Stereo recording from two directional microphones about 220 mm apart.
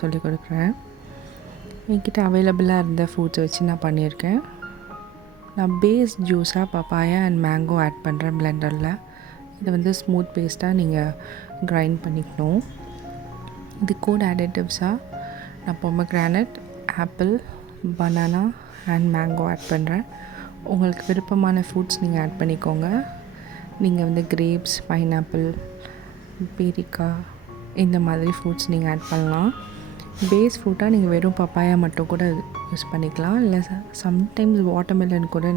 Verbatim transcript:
சொல்லி கொடுக்குறேன். என்கிட்ட அவைலபிளாக இருந்த ஃப்ரூட்ஸை வச்சு நான் பண்ணியிருக்கேன். நான் base ஜூஸாக papaya and mango add பண்ணுறேன் பிளெண்டரில். இதை வந்து ஸ்மூத் பேஸ்ட்டாக நீங்கள் கிரைண்ட் பண்ணிக்கணும். இது கூட அடிட்டிவ்ஸாக நான் pomegranate, apple, banana and mango add பண்ணுறேன். உங்களுக்கு விருப்பமான ஃப்ரூட்ஸ் நீங்கள் ஆட் பண்ணிக்கோங்க. நீங்கள் வந்து கிரேப்ஸ், பைனாப்பிள், பேரிக்காய் இந்த மாதிரி ஃப்ரூட்ஸ் நீங்கள் ஆட் பண்ணலாம். பேஸ் ஃப்ரூட்டாக நீங்கள் வெறும் பப்பாயா மட்டும் கூட யூஸ் பண்ணிக்கலாம். இல்லை சம்டைம்ஸ் வாட்டர்மெலன் கூட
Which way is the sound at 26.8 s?
45° right (ahead or behind).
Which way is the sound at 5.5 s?
40° right (ahead or behind).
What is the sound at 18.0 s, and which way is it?
A woman's voice, 45° right (ahead or behind).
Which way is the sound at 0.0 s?
40° right (ahead or behind).